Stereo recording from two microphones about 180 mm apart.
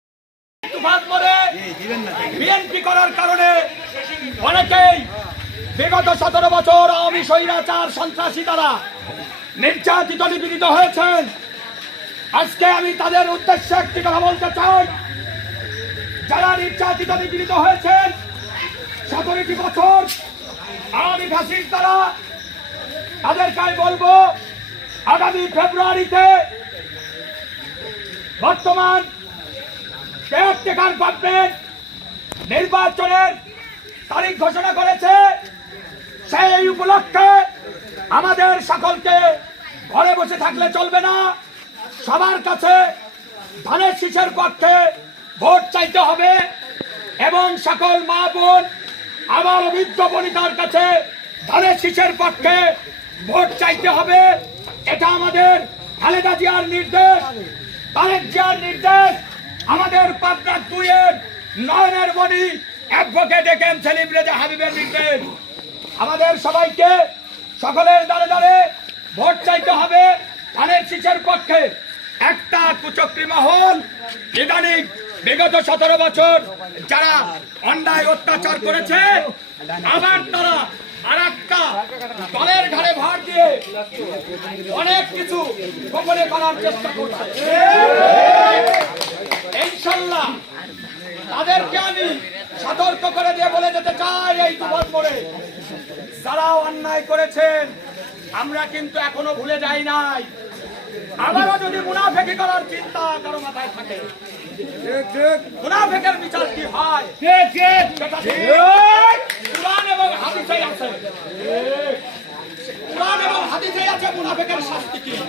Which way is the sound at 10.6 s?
5° right (ahead or behind).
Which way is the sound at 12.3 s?
35° right (ahead or behind).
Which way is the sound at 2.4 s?
35° right (ahead or behind).